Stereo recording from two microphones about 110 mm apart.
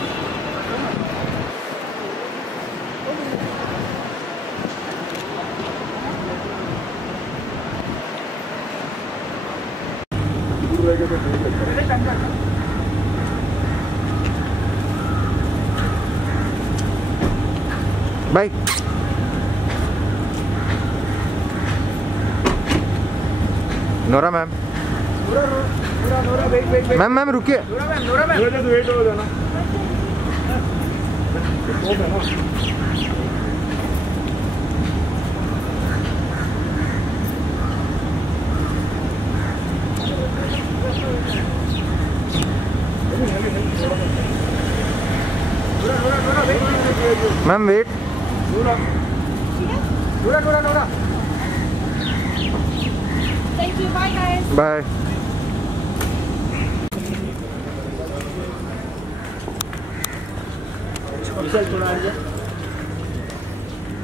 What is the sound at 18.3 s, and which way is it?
Speech, 20° right (ahead or behind).